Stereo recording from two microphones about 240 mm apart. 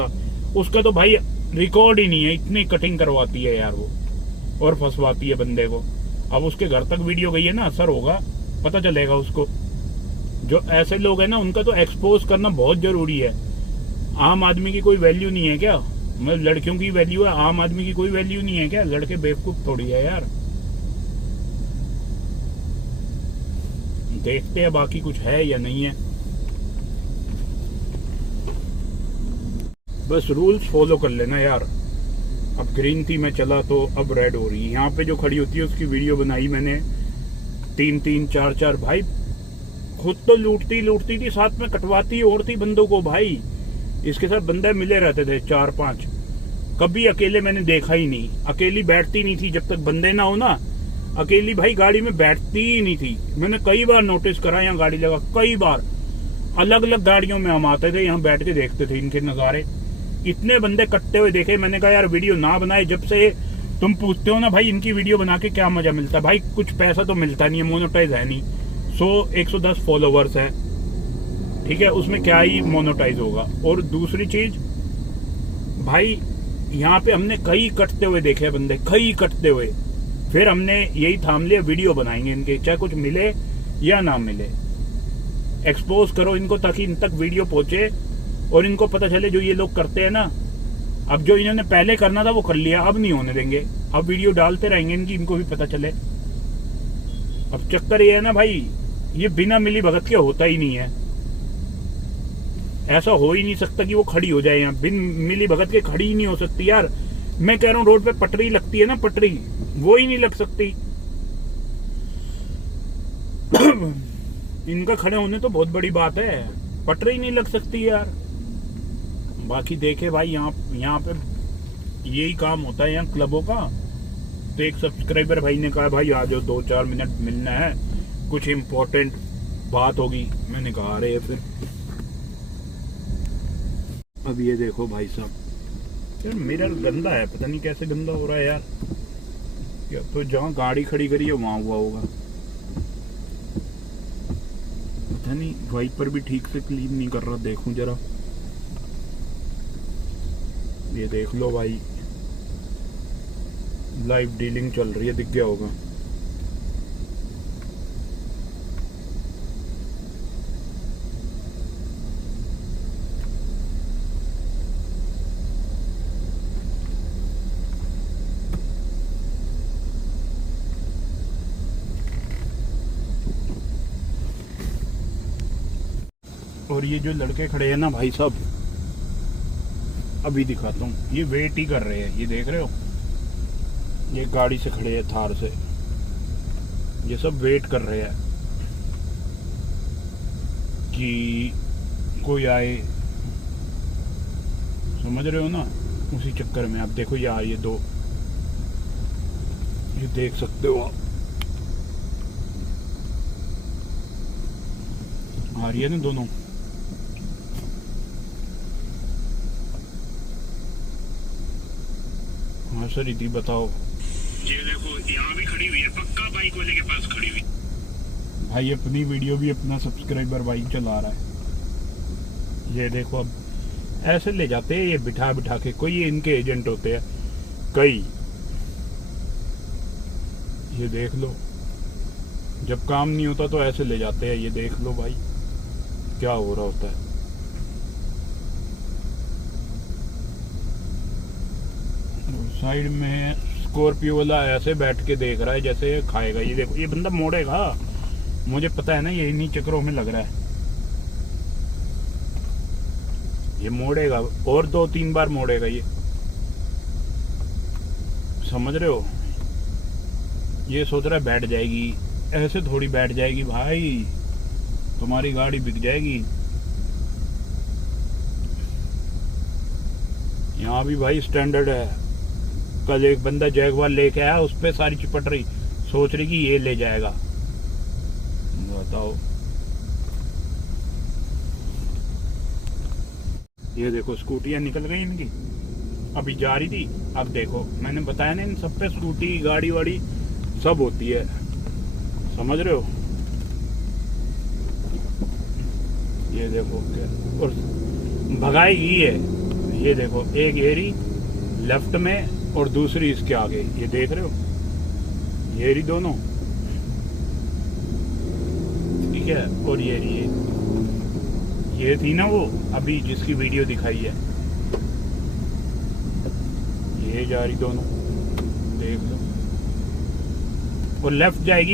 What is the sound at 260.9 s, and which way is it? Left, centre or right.
Speech, left.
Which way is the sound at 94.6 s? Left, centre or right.
Left.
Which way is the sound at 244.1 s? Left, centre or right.
Left.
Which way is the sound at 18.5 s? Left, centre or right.
Left.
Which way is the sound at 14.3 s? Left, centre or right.
Left.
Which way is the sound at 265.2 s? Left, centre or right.
Left.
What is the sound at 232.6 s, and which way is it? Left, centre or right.
Speech, left.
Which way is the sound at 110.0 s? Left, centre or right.
Left.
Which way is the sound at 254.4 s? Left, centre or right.
Left.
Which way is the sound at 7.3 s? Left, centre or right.
Left.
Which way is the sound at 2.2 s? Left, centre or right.
Left.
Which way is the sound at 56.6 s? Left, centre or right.
Left.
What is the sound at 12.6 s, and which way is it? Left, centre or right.
Speech, left.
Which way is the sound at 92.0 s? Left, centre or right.
Left.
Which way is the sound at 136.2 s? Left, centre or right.
Left.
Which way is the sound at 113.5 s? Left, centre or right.
Left.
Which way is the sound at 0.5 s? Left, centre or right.
Left.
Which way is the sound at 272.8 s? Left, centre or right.
Left.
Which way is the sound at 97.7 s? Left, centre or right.
Left.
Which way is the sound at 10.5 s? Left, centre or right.
Left.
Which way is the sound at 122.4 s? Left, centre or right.
Left.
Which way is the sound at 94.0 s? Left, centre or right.
Left.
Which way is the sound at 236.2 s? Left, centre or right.
Left.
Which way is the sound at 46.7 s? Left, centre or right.
Left.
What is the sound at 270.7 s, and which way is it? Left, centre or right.
Speech, left.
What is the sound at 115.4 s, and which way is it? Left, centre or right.
Speech, left.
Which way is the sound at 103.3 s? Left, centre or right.
Left.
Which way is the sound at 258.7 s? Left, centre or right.
Left.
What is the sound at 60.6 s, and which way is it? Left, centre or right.
Speech, left.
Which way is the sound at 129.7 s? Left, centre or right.
Left.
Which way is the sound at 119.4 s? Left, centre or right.
Left.